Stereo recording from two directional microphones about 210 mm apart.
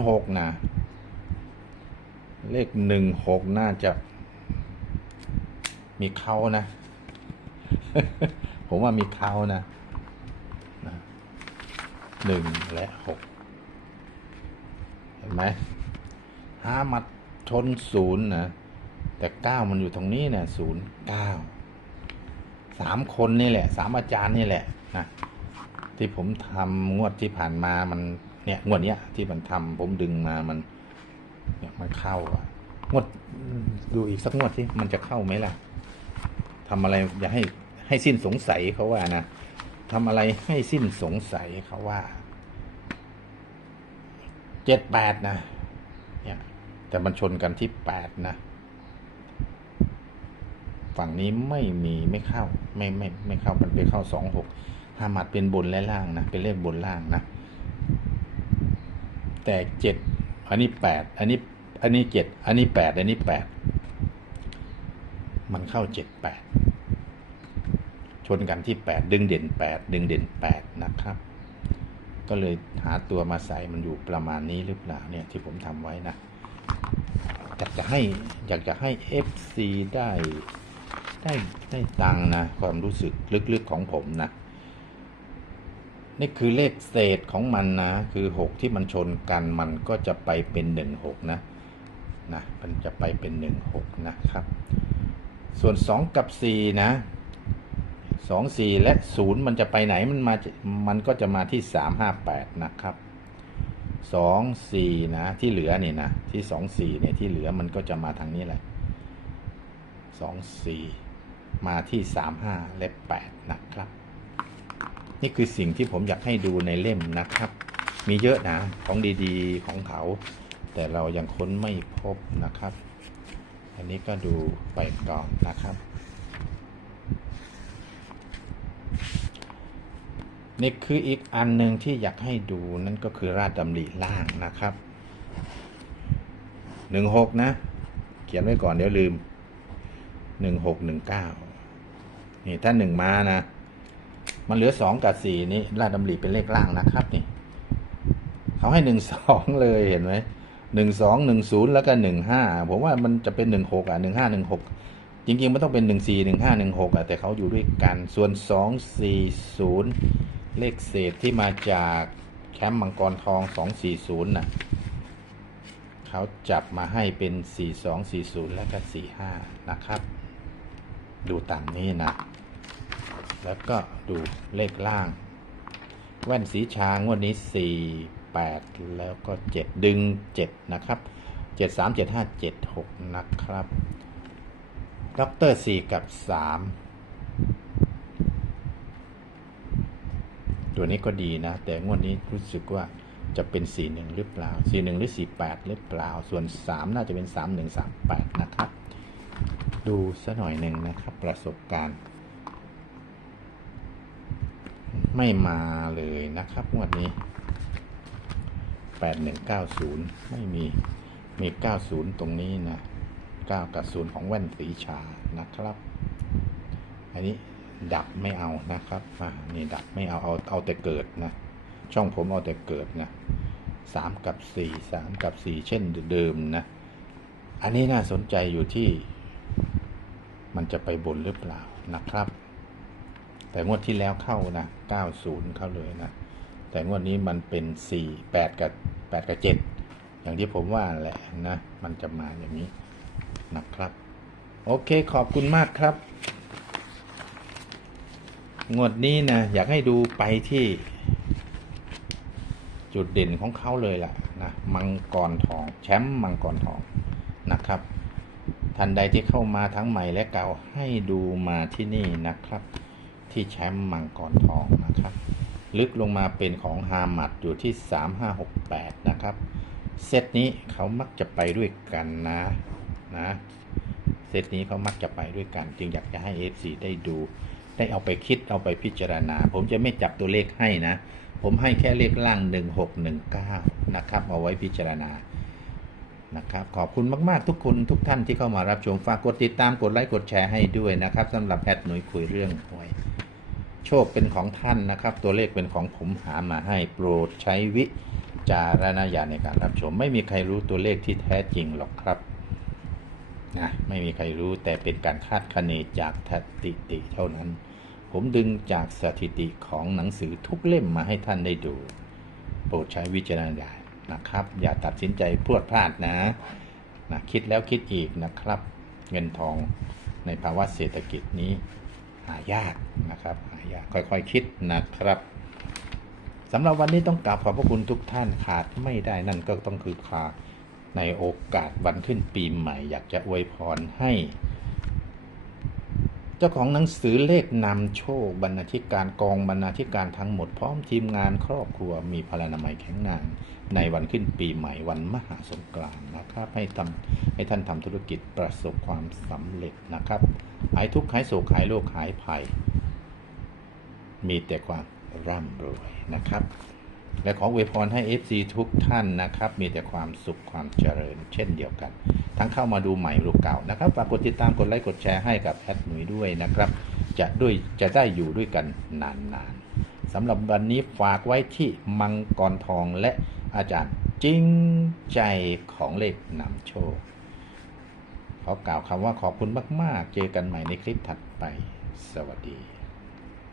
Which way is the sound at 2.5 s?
35° right (ahead or behind).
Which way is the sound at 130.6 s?
30° right (ahead or behind).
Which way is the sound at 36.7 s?
35° right (ahead or behind).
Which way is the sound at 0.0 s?
30° right (ahead or behind).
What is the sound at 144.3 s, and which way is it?
Speech, 30° right (ahead or behind).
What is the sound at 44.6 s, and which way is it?
Speech, 30° right (ahead or behind).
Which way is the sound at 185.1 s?
30° right (ahead or behind).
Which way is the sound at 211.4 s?
25° right (ahead or behind).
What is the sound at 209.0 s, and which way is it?
Speech, 30° right (ahead or behind).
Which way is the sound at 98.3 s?
25° right (ahead or behind).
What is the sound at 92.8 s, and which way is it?
Speech, 30° right (ahead or behind).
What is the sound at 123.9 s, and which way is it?
Speech, 30° right (ahead or behind).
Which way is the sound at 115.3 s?
30° right (ahead or behind).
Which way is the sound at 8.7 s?
25° right (ahead or behind).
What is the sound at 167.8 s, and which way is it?
Speech, 30° right (ahead or behind).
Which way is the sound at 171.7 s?
30° right (ahead or behind).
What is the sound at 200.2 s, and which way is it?
Speech, 30° right (ahead or behind).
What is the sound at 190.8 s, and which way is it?
Speech, 25° right (ahead or behind).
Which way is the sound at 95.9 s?
30° right (ahead or behind).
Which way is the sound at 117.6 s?
5° right (ahead or behind).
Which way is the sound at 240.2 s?
25° right (ahead or behind).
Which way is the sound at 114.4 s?
10° right (ahead or behind).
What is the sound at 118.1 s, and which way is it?
Speech, 35° right (ahead or behind).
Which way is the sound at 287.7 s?
30° right (ahead or behind).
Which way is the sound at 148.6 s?
30° right (ahead or behind).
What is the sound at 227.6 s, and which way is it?
Speech, 25° right (ahead or behind).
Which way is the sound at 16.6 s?
25° right (ahead or behind).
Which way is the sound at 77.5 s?
30° right (ahead or behind).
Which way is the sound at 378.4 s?
30° right (ahead or behind).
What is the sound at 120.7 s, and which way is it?
Speech, 30° right (ahead or behind).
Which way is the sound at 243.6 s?
35° right (ahead or behind).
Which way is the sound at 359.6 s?
30° right (ahead or behind).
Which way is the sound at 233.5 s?
30° right (ahead or behind).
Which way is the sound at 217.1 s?
30° right (ahead or behind).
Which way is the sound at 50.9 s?
30° right (ahead or behind).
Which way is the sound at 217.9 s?
30° right (ahead or behind).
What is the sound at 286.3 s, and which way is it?
A man's voice, 35° right (ahead or behind).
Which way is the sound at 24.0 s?
30° right (ahead or behind).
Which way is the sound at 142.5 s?
35° right (ahead or behind).